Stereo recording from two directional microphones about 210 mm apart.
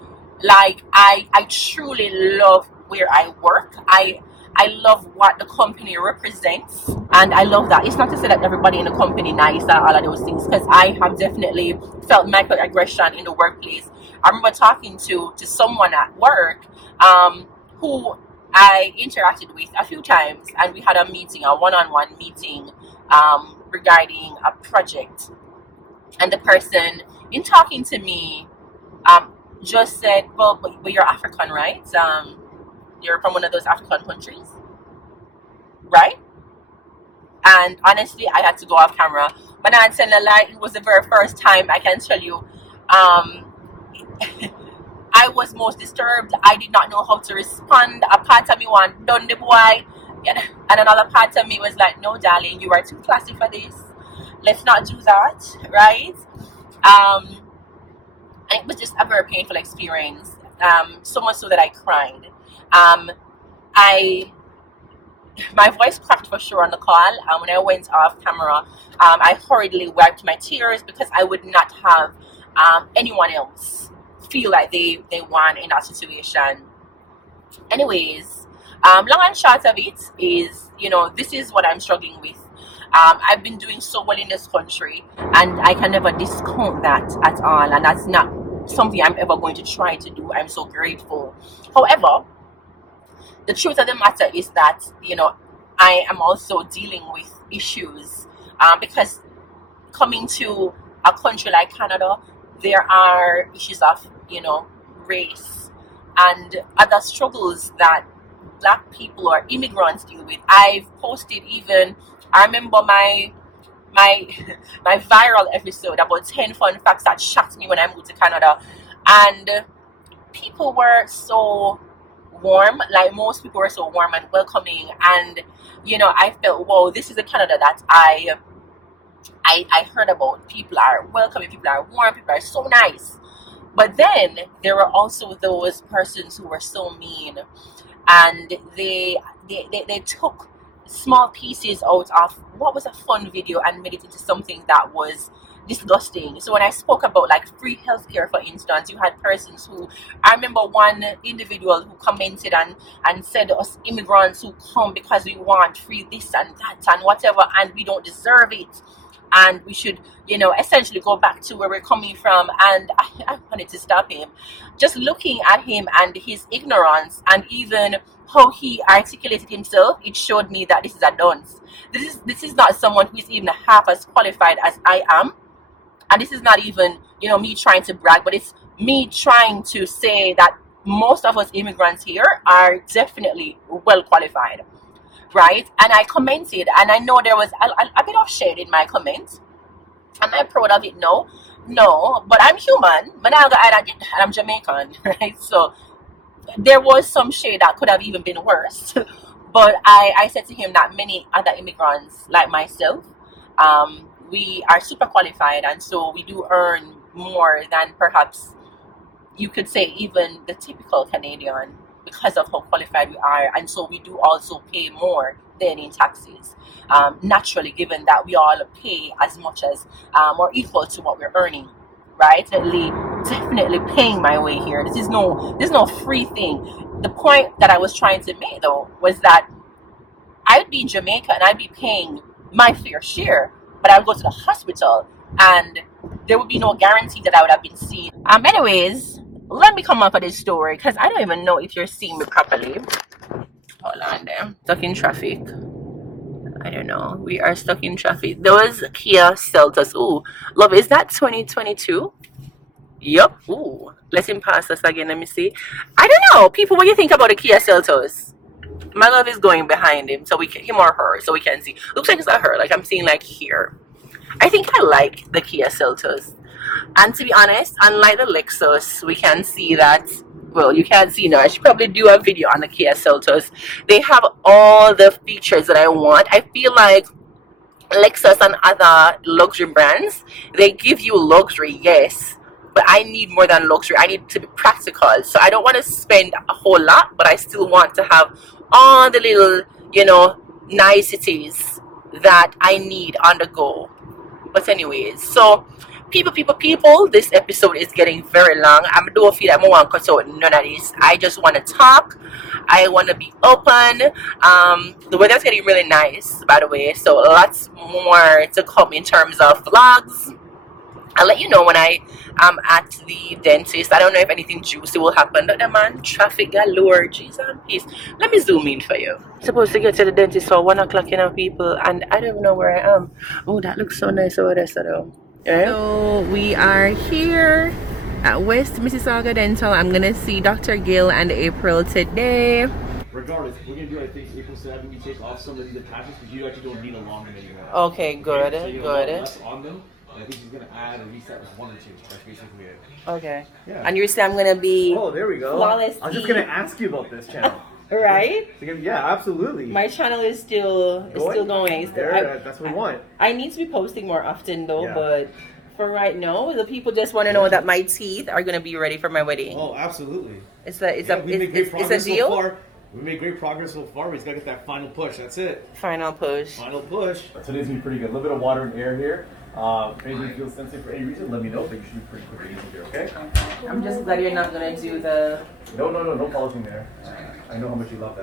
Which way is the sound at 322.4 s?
20° right (ahead or behind).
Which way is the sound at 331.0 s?
10° right (ahead or behind).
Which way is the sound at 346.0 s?
5° left (ahead or behind).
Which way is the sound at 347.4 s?
35° left (ahead or behind).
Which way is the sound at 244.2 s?
Centre (ahead or behind).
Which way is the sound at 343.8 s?
5° left (ahead or behind).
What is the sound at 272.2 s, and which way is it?
Speech, 5° left (ahead or behind).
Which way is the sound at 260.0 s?
Centre (ahead or behind).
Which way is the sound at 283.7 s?
Centre (ahead or behind).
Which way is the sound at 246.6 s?
5° left (ahead or behind).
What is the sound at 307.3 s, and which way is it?
Speech, centre (ahead or behind).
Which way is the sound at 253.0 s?
10° left (ahead or behind).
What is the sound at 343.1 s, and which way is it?
Speech, 10° right (ahead or behind).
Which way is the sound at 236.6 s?
Centre (ahead or behind).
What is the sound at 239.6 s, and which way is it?
Speech, centre (ahead or behind).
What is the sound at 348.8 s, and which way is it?
A woman's voice, 5° left (ahead or behind).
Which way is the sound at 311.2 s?
Centre (ahead or behind).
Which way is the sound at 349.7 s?
35° left (ahead or behind).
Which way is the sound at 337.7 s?
5° left (ahead or behind).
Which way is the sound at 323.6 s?
5° right (ahead or behind).